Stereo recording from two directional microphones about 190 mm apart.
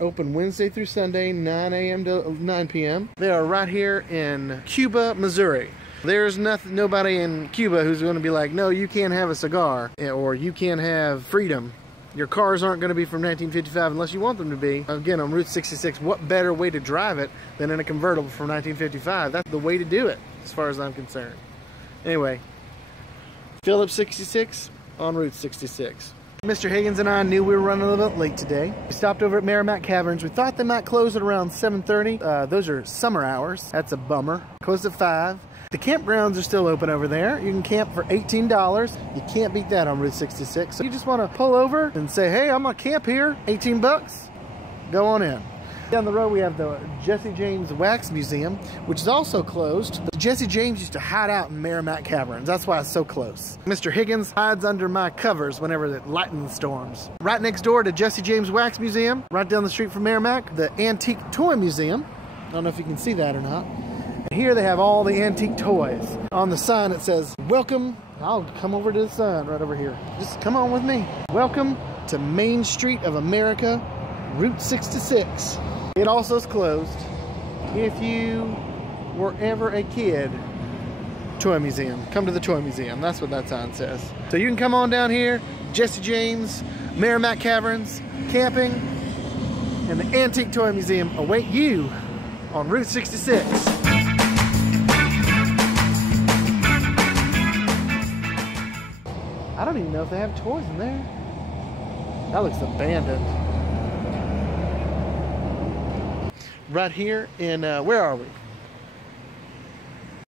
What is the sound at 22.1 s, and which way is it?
Speech, 15° left (ahead or behind).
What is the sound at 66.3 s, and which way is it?
Speech, 15° right (ahead or behind).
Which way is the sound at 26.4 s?
5° right (ahead or behind).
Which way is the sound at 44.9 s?
10° right (ahead or behind).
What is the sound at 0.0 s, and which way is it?
Speech, 40° right (ahead or behind).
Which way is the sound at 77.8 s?
5° right (ahead or behind).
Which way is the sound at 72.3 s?
20° right (ahead or behind).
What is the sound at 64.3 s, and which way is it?
Speech, 15° right (ahead or behind).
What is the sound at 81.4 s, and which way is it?
Speech, 10° right (ahead or behind).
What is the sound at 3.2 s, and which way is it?
Speech, 15° right (ahead or behind).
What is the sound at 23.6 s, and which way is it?
Speech, 30° left (ahead or behind).